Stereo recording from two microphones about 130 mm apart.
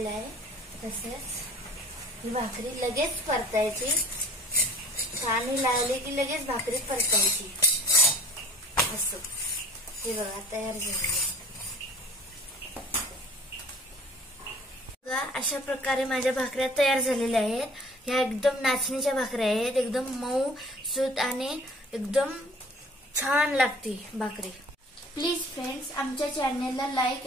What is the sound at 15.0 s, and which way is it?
A woman's voice, 5° left (ahead or behind).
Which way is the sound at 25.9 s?
30° left (ahead or behind).